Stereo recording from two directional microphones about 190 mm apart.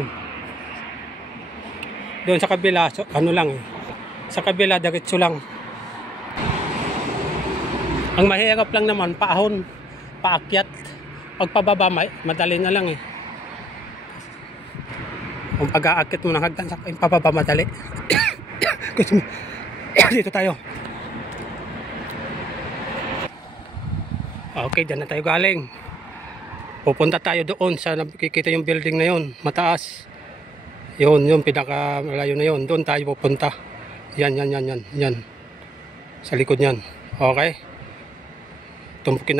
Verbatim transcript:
Doon sa kabila, so, ano lang eh. Sa kabila, diretso lang. Ang mahirap lang naman, paahon, paakyat. Pagpababa, madali na lang eh. Kung pag-aakyat mo ng hagdan, sa pababa, madali. Dito tayo. Okay, dyan na tayo galing. Pupunta tayo doon sa nakikita yung building na yun, mataas. Yun, yung pinaka malayo na yun. Doon tayo pupunta. Yan, yan, yan, yan, yan. Sa likod yan. Okay. Tumpukin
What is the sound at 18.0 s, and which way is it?
Throat clearing, 5° left (ahead or behind).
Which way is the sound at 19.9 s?
10° left (ahead or behind).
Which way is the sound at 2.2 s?
Centre (ahead or behind).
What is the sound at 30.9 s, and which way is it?
Speech, 5° right (ahead or behind).